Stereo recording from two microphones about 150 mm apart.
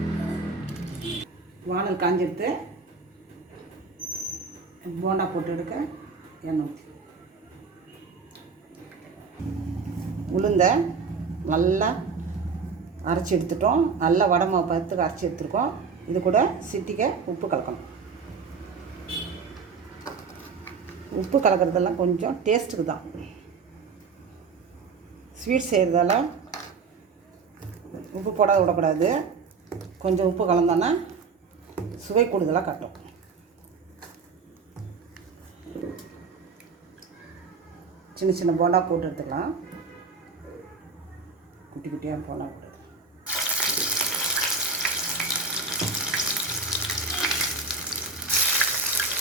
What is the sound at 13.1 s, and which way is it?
Speech, 55° right (ahead or behind).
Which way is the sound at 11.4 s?
60° right (ahead or behind).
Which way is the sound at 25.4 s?
55° right (ahead or behind).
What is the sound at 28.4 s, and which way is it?
Speech, 55° right (ahead or behind).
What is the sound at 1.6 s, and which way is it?
Speech, 90° right.